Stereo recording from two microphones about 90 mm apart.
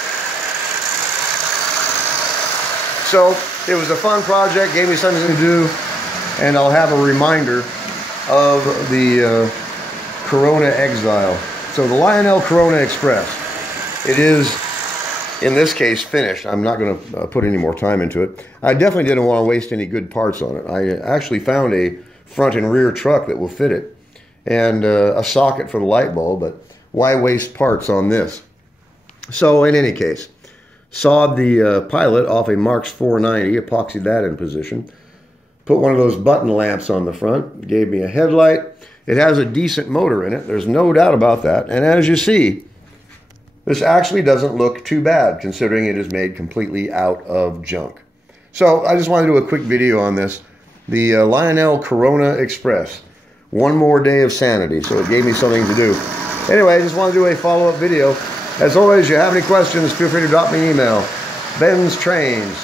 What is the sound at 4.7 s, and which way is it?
Speech, 20° left (ahead or behind).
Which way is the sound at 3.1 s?
25° left (ahead or behind).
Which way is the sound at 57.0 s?
10° left (ahead or behind).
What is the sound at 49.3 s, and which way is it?
Speech, 20° right (ahead or behind).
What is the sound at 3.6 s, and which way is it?
Speech, 10° left (ahead or behind).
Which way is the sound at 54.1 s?
35° left (ahead or behind).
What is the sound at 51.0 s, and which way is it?
Speech, 30° right (ahead or behind).